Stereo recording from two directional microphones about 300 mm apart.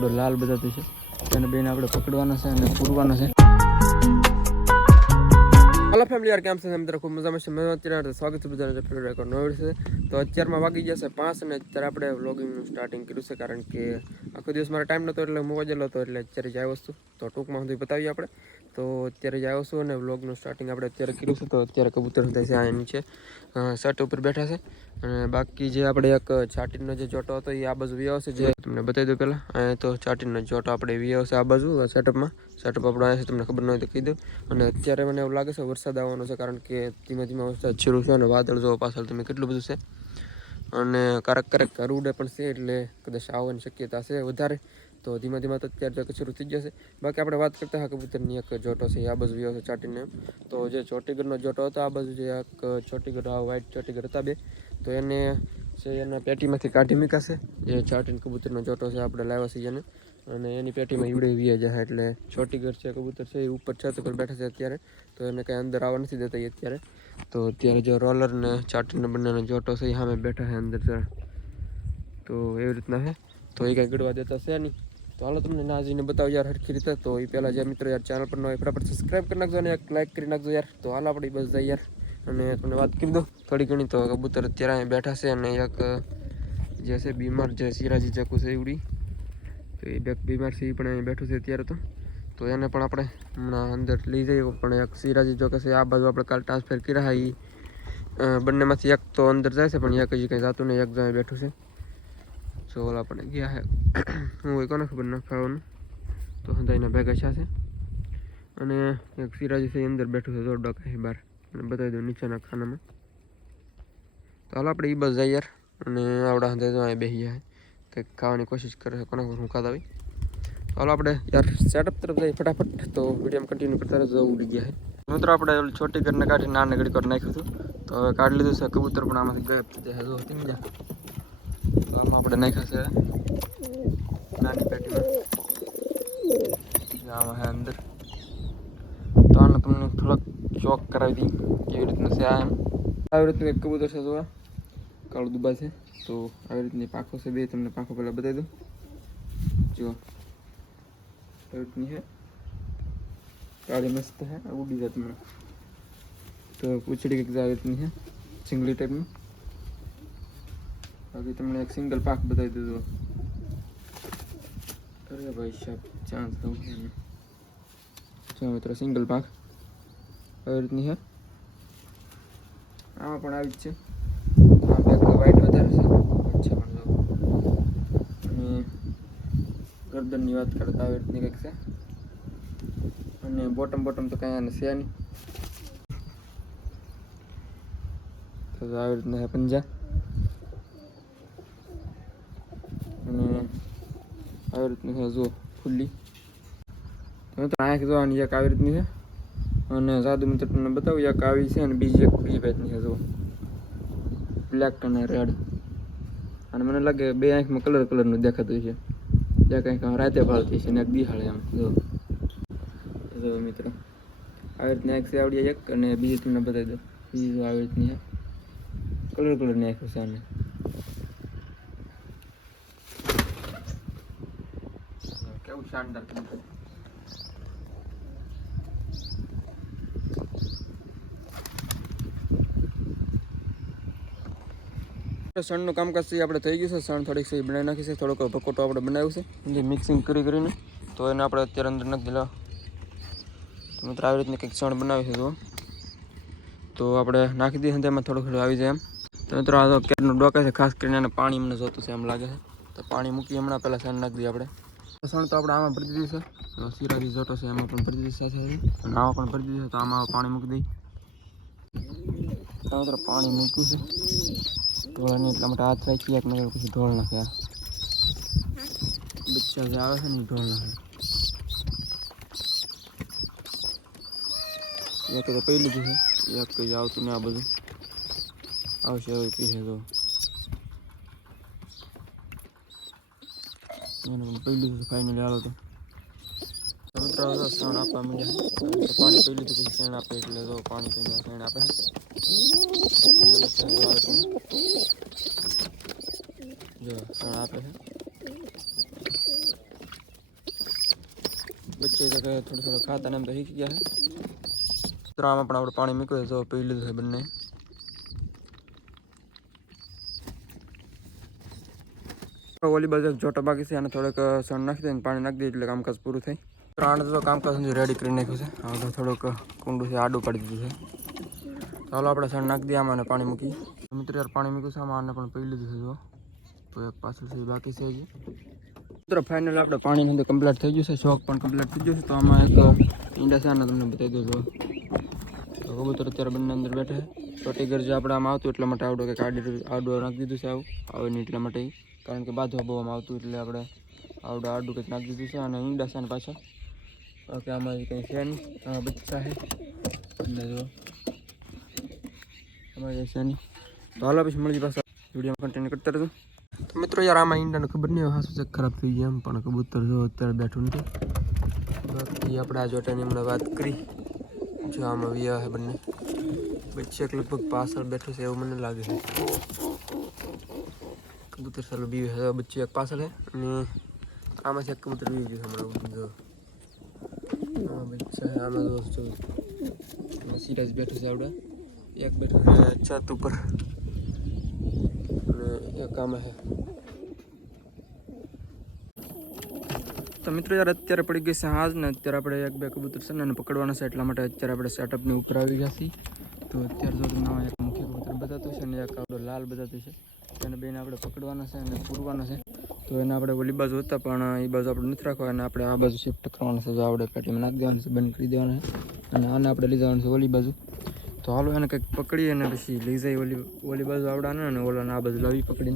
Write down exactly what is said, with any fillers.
લાલ બતાતું છે અને બેન આપણે પકડવાનો છે અને પૂરવાનો છે. હેલો ફેમિલી યાર, કેમ છે મિત્રો? ખૂબ મજામાં છે. મજા અત્યારે સ્વાગત છે બધાને ફેવરેટ રેકોર્ડ નોવેલ છે. તો અત્યારમાં વાગી જશે પાંચ અને અત્યારે આપણે વ્લોગિંગનું સ્ટાર્ટિંગ કર્યું છે કારણ કે આખો દિવસ મારો ટાઈમ નહોતો એટલે મોબાઈલ હતો એટલે અત્યારે જ આવ્યો વસ્તુ તો ટૂંકમાં સુધી બતાવીએ આપણે. તો અત્યારે જ આવ્યો છું અને વ્લોગનું સ્ટાર્ટિંગ આપણે અત્યારે કર્યું છે. તો અત્યારે કબૂતર થાય છે આ નીચે શર્ટ ઉપર બેઠા છે અને બાકી જે આપણે એક ચાટીનો જે જોટો હતો એ આ બાજુ વી આવશે, જે તમને બતાવી દઉં પહેલાં. અહીંયા તો ચાટીનો જોટો આપણે વી આવશે આ બાજુ સેટઅપમાં. સેટઅપ આપણો આવ્યા છે, તમને ખબર ન હોય તો કહી દઉં. અને અત્યારે મને એવું લાગે છે વરસાદ આવવાનો છે કારણ કે ધીમે ધીમે વરસાદ શરૂ છે અને વાદળ જોવો પાછળ તમે કેટલું બધું છે અને ક્યારેક ક્યારેક રૂડે પણ છે એટલે કદાચ આવવાની શક્યતા છે વધારે. તો ધીમે ધીમે તો અત્યારે તો શરૂ થઈ જશે. બાકી આપણે વાત કરતા હા કબૂતરની એક જોટો છે આ બાજુ વ્યવસ્થા ચાટીને. તો જે ચોટીગઢનો જોટો હતો આ બાજુ જે એક ચોટીગઢ આ વ્હાઈટ ચોટીગઢ હતા બે, તો એને છે એના પેટીમાંથી કાઢી મૂકાશે. જે ચાટીન કબૂતરનો જોટો છે આપણે લાવ્યા છીએ એને અને એની પેટીમાં ઈવડે વી જાય એટલે ચોટીગઢ છે કબૂતર છે એ ઉપર છત ઉપર બેઠા છે અત્યારે. તો એને કંઈ અંદર આવવા નથી દેતા અત્યારે. તો અત્યારે જો રોલર ને ચાટીનો બંનેનો જોટો છે એ સામે બેઠા છે અંદર. તો એવી રીતના છે. તો એ કાંઈ ગળવા દેતા છે નહીં. તો હાલો તમને નાજીને બતાવું યાર હરખી રીતે. તો એ પહેલાં જે મિત્રો યાર ચેનલ પર ન હોય ફટાફટ સબસ્ક્રાઈબ કરી નાખજો અને એક લાઈક કરી નાખજો યાર. તો હાલ આપણે બસ જાય યાર અને તમને વાત કરી દો થોડી ઘણી. તો કબૂતર અત્યારે અહીં બેઠા છે અને એક જે છે બીમાર જે સિરાજી ચકુ છે એવડી, તો એ બે બીમાર છે એ પણ અહીં બેઠું છે અત્યારે. તો તો એને પણ આપણે હમણાં અંદર લઈ જઈએ. પણ એક સિરાજી ચોકે છે આ બાજુ આપણે કાલ ટ્રાન્સફર કર્યા એ બંનેમાંથી એક તો અંદર જાય છે પણ એક હજી કંઈ જતું નહીં, એક જણ બેઠું છે. સો ઓલા આપણે ગયા છે હું હોય કોને ખબર ન ખાવાનું. તો હંધાઈના ભેગા છે અને એક સિરાજી છે અંદર બેઠું છે દોઢ ડોકા બહાર અને બતાવી દઉં નીચેના ખાનામાં. તો હાલ આપણે એ બસ જાય યાર અને આવડા હંધાઈ તો અહીં બેસી જાય કંઈક ખાવાની કોશિશ કરે છે કોને હું ખાતા હોય. તો હાલો આપણે યાર સેટઅપ તરફ જઈએ ફટાફટ. તો વિડીયો કન્ટિન્યુ કરતા રહેજો. ઉડી ગયા છે મિત્રો આપણે ઓલું છોટી ઘરને કાઢી નાને ઘડી કરી નાખ્યું હતું. તો હવે કાઢી લીધું છે કબૂતર પણ આમાંથી ગાયબ થઈ જાય જો હતી ને. તો આમાં આપણે નાખ્યા છે નાની પેટીમાં આમાં છે અંદર. તો આને તમને થોડોક ચોક કરાવી દઈ કેવી રીતનું છે. આ એમ આવી રીતનું એક કબૂતર છે જોવા કાળું દુબા છે. તો આવી રીતની પાંખો છે બે, તમને પાંખો પહેલાં બતાવી દઉં. જો આવી રીતની છે કાળી મસ્ત છે ઉડી જાય તમને. તો પૂછડી કંઈક આવી રીતની છે સિંગલી ટાઈપની. બાકી તમને એક સિંગલ પાંખ બતાવી દીધો. અરે ભાઈ સાહેબ ચાન્સ દઉં જો મિત્રો સિંગલ પાંખ આવી રીતની છે. આમાં પણ આવી જ છે. આમ બેક વાઇટ વધારે છે છે પણ જો. અને ગરદનની વાત કરતા આવી રીતની કંઈક છે અને બોટમ બોટમ તો કાંઈ આને છે નહીં. તો આવી રીતના છે પંજા અને આવી રીતની છે જો ખુલ્લી. તમે તો આંખ જોવાની એક આવી રીતની છે અને જાદુ મિત્ર તમને બતાવું એક આવી છે અને બીજી એક બીજી ભાતની છે જો બ્લેક અને રેડ. અને મને લાગે બે આંખમાં કલર કલરનું દેખાતું છે. એક આંખ રાતે ભાળતી છે ને એક દિહાળે એમ જો જો મિત્રો આવી રીતની આંખ છે આવડી એક અને બીજી તમને બતાવી દો બીજી જો આવી રીતની છે કલર કલરની આંખ છે. આને કેવું શાનદાર કબૂતર. સણનું કામકાજ છે આપણે થઈ ગયું છે. સણ થોડીક છે બનાવી નાખી છે. થોડોક ભકોટો આપણે બનાવ્યું છે જે મિક્સિંગ કરી કરીને, તો એને આપણે અત્યારે અંદર નાખી દીધા. તો મિત્રો આવી રીતની કંઈક સણ બનાવી છે. તો આપણે નાખી દઈએ એમાં થોડું થોડું આવી જાય એમ. તો મિત્રો આ તો કેરનું ડોકા છે, ખાસ કરીને એને પાણી મને જોતું છે એમ લાગે છે. તો પાણી મૂકી હમણાં પહેલાં સણ નાખી દઈએ આપણે. સણ તો આપણે આમાં ભરી દીધી છે. તો શીરા રિઝોર્ટો છે એમાં પણ ભરી દીધી સાથે અને આમાં પણ ભરી દીધી છે. તો આમાં પાણી મૂકી દઈએ. તો મિત્રો પાણી મૂક્યું છે. ઢોળની એટલા માટે હાથ રાખી એક નગર પછી ઢોળ નાખે. બચ્ચા જે આવે છે ને ઢોળ નાખે. એક તો પી લીધું છે, એક કંઈ આવતું ને આ બધું આવશે હવે પીશે. તો એને પી લીધું છે ફાઇનલી. હાલો તો મિત્રો શણ આપવા માંડ્યા. પાણી પી લીધું પછી શણ આપે એટલે તો પાણી પીને શણ આપે છે. જો શણ આપે છે. બચ્ચે તો થોડું થોડું ખાતા ને એમ તો શીખી ગયા છે. મિત્રો આમાં પણ આપણે પાણી મૂક્યું તો પી લીધું છે બંને. ઓલી બાજુ જોટો બાકી છે અને થોડોક સણ નાખી દે પાણી નાખી દે એટલે કામકાજ પૂરું થાય. આને તો કામકાજ રેડી કરી નાખ્યું છે. હવે તો થોડુંક કુંડું છે આડું પાડી દીધું છે. ચાલો આપણે સણ નાખી દઈએ આમાં અને પાણી મૂકી. મિત્રો યાર પાણી મૂક્યું છે આમાં, આને પણ પી લીધું છે. જો તો એક પાછું છે બાકી છે હજી. મિત્રો ફાઇનલ આપણે પાણી અંદર કમ્પ્લીટ થઈ ગયું છે. શોખ પણ કમ્પ્લીટ થઈ ગયું છે. તો આમાં એક ઈંડા છે આને તમને બતાવી દઉં. તો કબૂતર અત્યારે બંને અંદર બેઠે છે. ટોટીગર જે આપણે આમ આવતું એટલા માટે આવડું કંઈક આડું આડું નાખી દીધું છે. આવું આવે નહીં એટલા માટે, કારણ કે બાંધવા બહુ આમ આવતું એટલે આપણે આવડું આડું કંઈક નાખી દીધું છે. અને ઈંડા છે ને પાછા બાકી આમાં કંઈ છે નહીં. આમાં બચ્ચા છે એટલે જો અમારે છે નહીં. તો હાલો પછી મળી પાછા વિડીયો કન્ટિન્યુ કરતા રહેજો. તો મિત્રો યાર આમાં ઈંડાને ખબર નહીં હા શું ખરાબ થઈ ગયા એમ, પણ કબૂતર જો અત્યારે બેઠું નથી. બાકી આપણે આ જોટાની હમણાં વાત કરી. જો આમાં વિયા છે બંને બચ્ચે લગભગ પાછળ બેઠું છે એવું મને લાગે છે. કબૂતર સારું બીવે છે. બચ્ચું એક પાછળ છે અને આમાં છે કબૂતર બીવી ગયું હમણાં. જો બચ્ચા છે આમાં જો સિરાજ બેઠું છે. આપણે એક બેઠું છે છત ઉપર અને એક આમાં છે. તો મિત્રો યાર અત્યારે પડી ગઈ છે હાજ ને અત્યારે આપણે એક બે કબૂતર છે ને પકડવાના છે એટલા માટે અત્યારે આપણે સેટઅપની ઉપર આવી ગયા છીએ. તો અત્યારે જો તમને એક મુખ્ય કબૂતર બતાતું છે ને એક આપણો લાલ બતાતું છે. એને બેને આપણે પકડવાના છે અને પૂરવાના છે. તો એને આપણે ઓલી બાજુ હતા પણ એ બાજુ આપણે નથી રાખવા અને આપણે આ બાજુ શિફ્ટ કરવાના છે. જો આપણે પેટીમાં નાખી દેવાનું છે, બંધ કરી દેવાના છે અને આને આપણે લઈ જવાનું છે ઓલી બાજુ. તો હાલો એને કંઈક પકડીએ અને પછી લઈ જાય ઓલી ઓલી બાજુ આવડાને અને ઓલાને આ બાજુ લાવી પકડીને.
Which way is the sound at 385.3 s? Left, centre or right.
Centre.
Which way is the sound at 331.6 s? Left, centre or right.
Centre.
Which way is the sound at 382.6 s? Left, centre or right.
Centre.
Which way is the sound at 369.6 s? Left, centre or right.
Centre.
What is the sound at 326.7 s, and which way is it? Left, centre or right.
Speech, right.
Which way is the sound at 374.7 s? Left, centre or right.
Centre.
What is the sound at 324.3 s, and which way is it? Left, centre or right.
Speech, right.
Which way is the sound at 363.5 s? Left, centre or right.
Centre.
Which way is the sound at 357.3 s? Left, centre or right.
Centre.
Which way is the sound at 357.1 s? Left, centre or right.
Centre.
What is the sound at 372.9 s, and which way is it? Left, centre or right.
Speech, centre.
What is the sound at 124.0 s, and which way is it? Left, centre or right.
Speech, centre.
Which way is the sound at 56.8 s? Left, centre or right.
Centre.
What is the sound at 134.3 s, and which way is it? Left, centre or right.
Bird, centre.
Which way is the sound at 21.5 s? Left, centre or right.
Centre.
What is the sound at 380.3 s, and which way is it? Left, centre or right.
Speech, centre.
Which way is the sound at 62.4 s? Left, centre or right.
Right.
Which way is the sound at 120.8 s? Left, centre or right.
Centre.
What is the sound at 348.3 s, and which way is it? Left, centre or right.
Speech, centre.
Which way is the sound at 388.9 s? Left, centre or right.
Centre.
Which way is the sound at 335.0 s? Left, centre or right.
Centre.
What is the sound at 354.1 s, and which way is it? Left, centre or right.
Speech, centre.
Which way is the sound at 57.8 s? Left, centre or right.
Right.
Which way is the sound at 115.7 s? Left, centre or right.
Centre.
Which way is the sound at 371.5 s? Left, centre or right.
Centre.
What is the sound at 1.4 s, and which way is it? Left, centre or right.
Speech, centre.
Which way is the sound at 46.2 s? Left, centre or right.
Centre.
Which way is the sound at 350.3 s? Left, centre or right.
Centre.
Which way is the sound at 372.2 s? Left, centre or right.
Centre.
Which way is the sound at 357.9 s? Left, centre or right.
Centre.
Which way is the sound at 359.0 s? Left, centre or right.
Centre.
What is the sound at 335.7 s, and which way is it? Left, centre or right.
Speech, centre.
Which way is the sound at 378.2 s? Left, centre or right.
Centre.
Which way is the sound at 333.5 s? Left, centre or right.
Left.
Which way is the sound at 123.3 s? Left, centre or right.
Centre.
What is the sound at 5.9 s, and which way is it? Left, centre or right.
Speech, centre.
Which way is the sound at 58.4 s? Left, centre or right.
Centre.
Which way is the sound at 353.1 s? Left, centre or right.
Centre.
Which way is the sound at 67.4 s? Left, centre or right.
Centre.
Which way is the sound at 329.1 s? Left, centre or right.
Centre.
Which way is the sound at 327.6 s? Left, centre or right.
Centre.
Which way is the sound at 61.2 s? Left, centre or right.
Centre.